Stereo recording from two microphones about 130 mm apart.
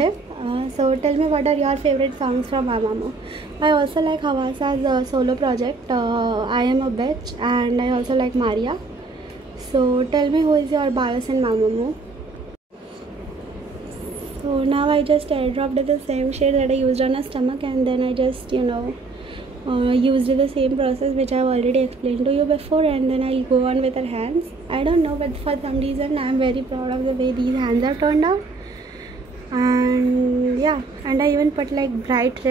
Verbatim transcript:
Uh, so tell me, what are your favorite songs from Mamamoo? I also like Hawaasa's uh, solo project, uh, I Am a Bitch, and I also like Maria. So tell me, who is your bias in Mamamoo? So now I just airdropped the same shade that I used on a stomach, and then I just, you know, uh, used the same process which I have already explained to you before, and then I'll go on with her hands. I don't know, but for some reason I am very proud of the way these hands have turned out. And yeah, and I even put like bright red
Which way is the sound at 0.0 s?
45° right (ahead or behind).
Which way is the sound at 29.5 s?
30° right (ahead or behind).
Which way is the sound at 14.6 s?
45° right (ahead or behind).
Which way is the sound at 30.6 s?
30° right (ahead or behind).